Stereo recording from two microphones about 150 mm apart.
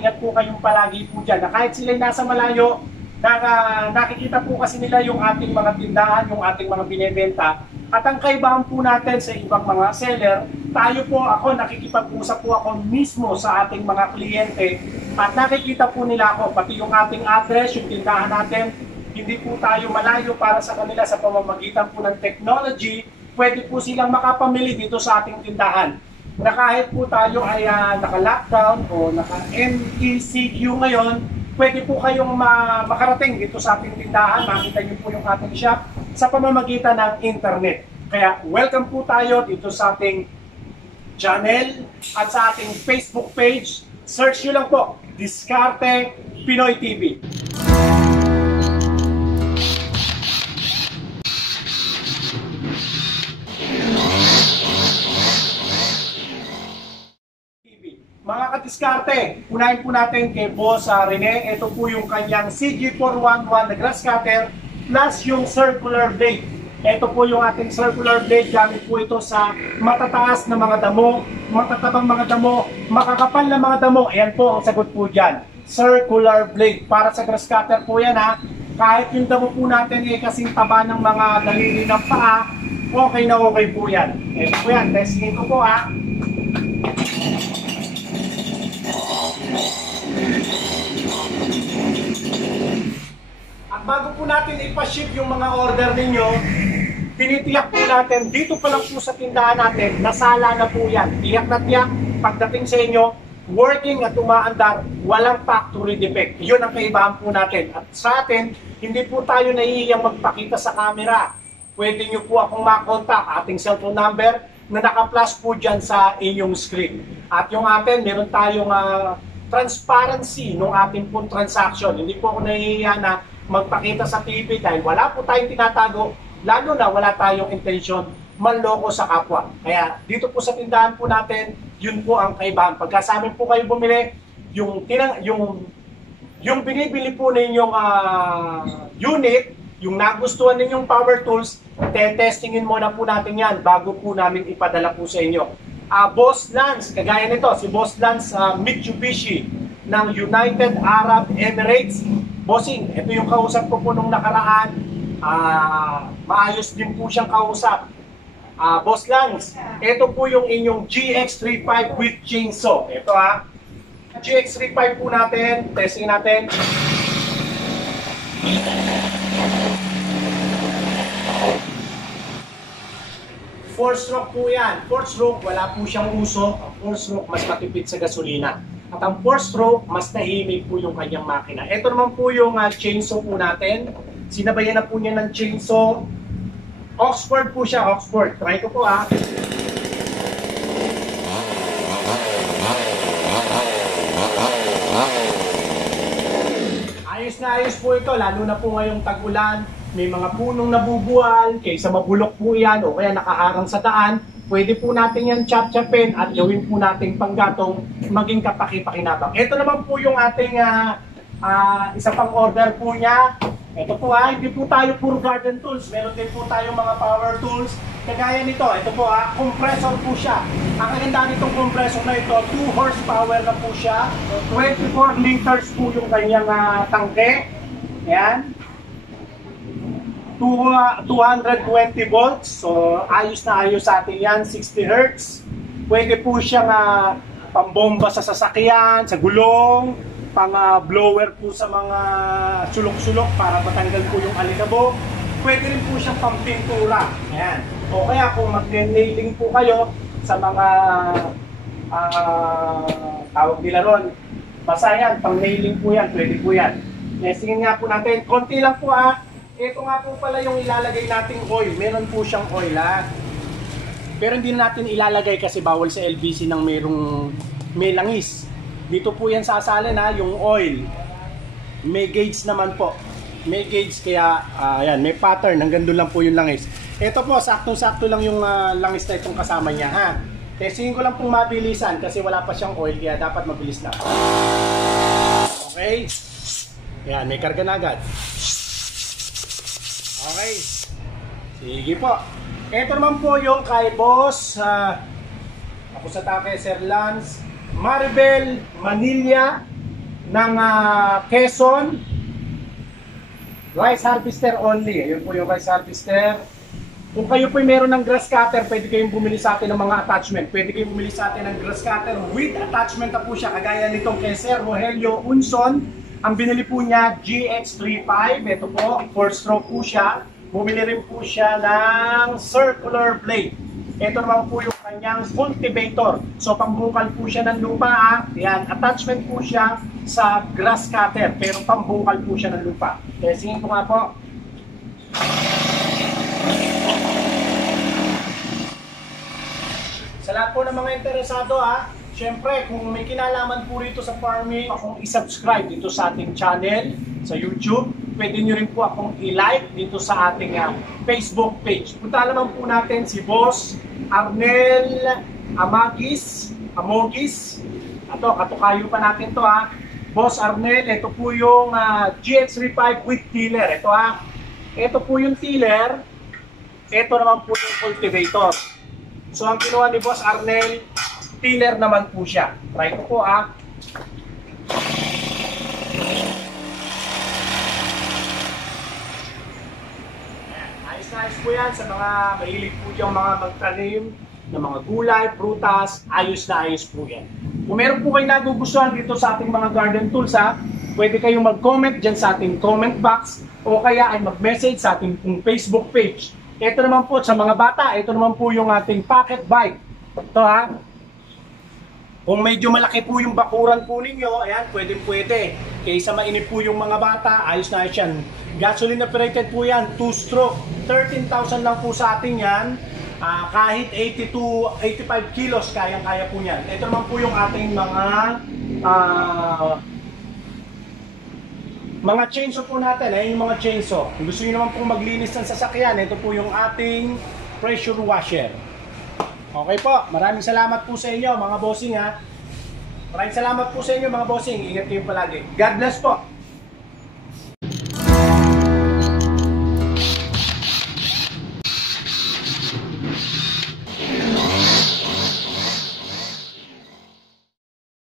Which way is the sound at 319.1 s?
Centre (ahead or behind).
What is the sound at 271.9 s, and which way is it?
Speech, 50° right (ahead or behind).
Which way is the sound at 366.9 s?
Centre (ahead or behind).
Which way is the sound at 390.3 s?
5° right (ahead or behind).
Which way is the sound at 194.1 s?
Centre (ahead or behind).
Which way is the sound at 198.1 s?
5° right (ahead or behind).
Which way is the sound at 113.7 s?
Centre (ahead or behind).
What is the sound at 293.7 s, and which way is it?
A man's voice, 20° left (ahead or behind).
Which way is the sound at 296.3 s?
Centre (ahead or behind).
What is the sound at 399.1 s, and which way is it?
Speech, 25° right (ahead or behind).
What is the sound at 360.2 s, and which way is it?
Speech, centre (ahead or behind).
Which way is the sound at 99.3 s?
5° left (ahead or behind).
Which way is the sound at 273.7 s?
40° right (ahead or behind).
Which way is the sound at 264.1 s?
35° right (ahead or behind).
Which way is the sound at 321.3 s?
Centre (ahead or behind).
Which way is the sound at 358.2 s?
Centre (ahead or behind).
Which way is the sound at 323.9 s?
Centre (ahead or behind).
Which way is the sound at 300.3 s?
5° left (ahead or behind).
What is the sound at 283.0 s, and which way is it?
Speech, 30° right (ahead or behind).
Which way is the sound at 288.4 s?
Centre (ahead or behind).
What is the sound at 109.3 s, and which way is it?
A woman's voice, centre (ahead or behind).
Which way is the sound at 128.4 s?
Centre (ahead or behind).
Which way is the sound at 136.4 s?
Centre (ahead or behind).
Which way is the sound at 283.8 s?
10° left (ahead or behind).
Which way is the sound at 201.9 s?
Centre (ahead or behind).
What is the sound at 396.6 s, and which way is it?
Speech, 5° left (ahead or behind).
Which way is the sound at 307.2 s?
Centre (ahead or behind).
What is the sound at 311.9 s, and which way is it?
Speech, 5° left (ahead or behind).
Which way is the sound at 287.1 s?
45° right (ahead or behind).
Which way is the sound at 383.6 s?
Centre (ahead or behind).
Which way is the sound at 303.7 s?
Centre (ahead or behind).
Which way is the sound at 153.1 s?
Centre (ahead or behind).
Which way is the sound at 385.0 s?
Centre (ahead or behind).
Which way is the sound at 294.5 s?
10° left (ahead or behind).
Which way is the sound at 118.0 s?
Centre (ahead or behind).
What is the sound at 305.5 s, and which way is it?
Speech, centre (ahead or behind).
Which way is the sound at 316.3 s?
Centre (ahead or behind).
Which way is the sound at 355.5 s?
5° left (ahead or behind).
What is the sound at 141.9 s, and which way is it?
A man's voice, centre (ahead or behind).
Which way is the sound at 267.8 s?
35° right (ahead or behind).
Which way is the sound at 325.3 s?
Centre (ahead or behind).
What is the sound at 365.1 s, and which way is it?
Speech, centre (ahead or behind).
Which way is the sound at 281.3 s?
35° right (ahead or behind).